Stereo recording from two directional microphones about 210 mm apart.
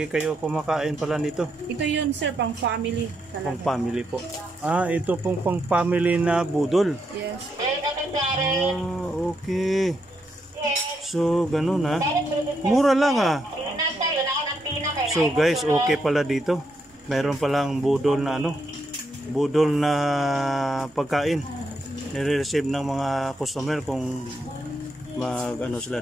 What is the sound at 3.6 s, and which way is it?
Speech, centre (ahead or behind).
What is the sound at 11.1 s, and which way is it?
Speech, centre (ahead or behind).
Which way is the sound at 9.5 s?
Centre (ahead or behind).